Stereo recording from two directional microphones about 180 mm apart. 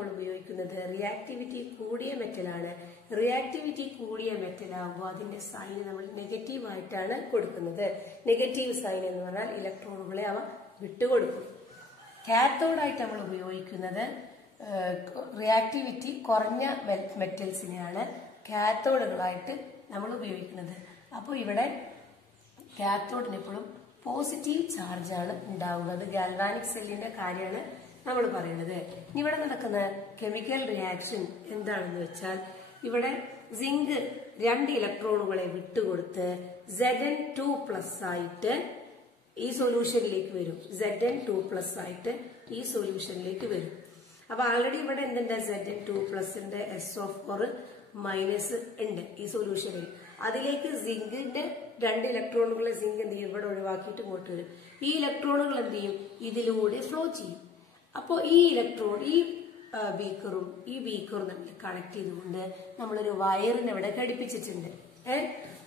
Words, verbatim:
ഉപയോഗിക്കുന്നത് റിയാക്ടിവിറ്റി കൂടിയ മെറ്റലാണ്. റിയാക്ടിവിറ്റി കൂടിയ മെറ്റലാകുമ്പോൾ അതിന്റെ സൈൻ നമ്മൾ നെഗറ്റീവ് ആയിട്ടാണ് കൊടുക്കുന്നത്. നെഗറ്റീവ് സൈൻ എന്ന് പറഞ്ഞാൽ ഇലക്ട്രോണുകളെ അവ വിട്ടുകൊടുക്കും. കാത്തോഡായിട്ട് നമ്മൾ ഉപയോഗിക്കുന്നത് റിയാക്ടിവിറ്റി കുറഞ്ഞ മെറ്റൽസിനെയാണ് കാത്തോഡുകളായിട്ട് നമ്മൾ ഉപയോഗിക്കുന്നത്. അപ്പോൾ ഇവിടെ കാത്തോഡിന് എപ്പോഴും പോസിറ്റീവ് ചാർജാണ് ഉണ്ടാവുക. അത് ഗാൽവാനിക് സെല്ലിന്റെ കാര്യമാണ് നമ്മൾ പറയുന്നത്. ഇവിടെ നടക്കുന്ന കെമിക്കൽ റിയാക്ഷൻ എന്താണെന്ന് വെച്ചാൽ ഇവിടെ സിങ്ക് രണ്ട് ഇലക്ട്രോണുകളെ വിട്ടുകൊടുത്ത് സെഡ് എൻ ടു പ്ലസ് ആയിട്ട് ഈ സൊല്യൂഷനിലേക്ക് വരും. സെഡ് എൻ ടു പ്ലസ് ആയിട്ട് ഈ സൊല്യൂഷനിലേക്ക് വരും. അപ്പൊ ആൾറെഡി ഇവിടെ എന്തുണ്ട്? Z N two പ്ലസിന്റെ S of four minus ഉണ്ട് ഈ സൊല്യൂഷനിൽ. അതിലേക്ക് സിങ്കിന്റെ രണ്ട് ഇലക്ട്രോണുകളെ സിങ്ക് എന്ത് ചെയ്യും? ഇവിടെ ഒഴിവാക്കിയിട്ട് ഇങ്ങോട്ട് വരും. ഈ ഇലക്ട്രോണുകൾ എന്ത് ചെയ്യും? ഇതിലൂടെ ഫ്ലോ ചെയ്യും. അപ്പോൾ ഈ ഇലക്ട്രോൺ ഈ ബീക്കറും ഈ ബീക്കറും തമ്മിൽ കണക്ട് ചെയ്തുകൊണ്ട് നമ്മളൊരു വയറിനെ ഇവിടെ ഘടിപ്പിച്ചിട്ടുണ്ട്. ഏഹ്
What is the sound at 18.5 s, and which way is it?
A woman's voice, 15° left (ahead or behind).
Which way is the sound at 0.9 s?
15° left (ahead or behind).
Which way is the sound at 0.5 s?
15° left (ahead or behind).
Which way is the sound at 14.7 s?
20° left (ahead or behind).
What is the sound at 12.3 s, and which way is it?
A woman's voice, 20° left (ahead or behind).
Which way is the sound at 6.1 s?
15° left (ahead or behind).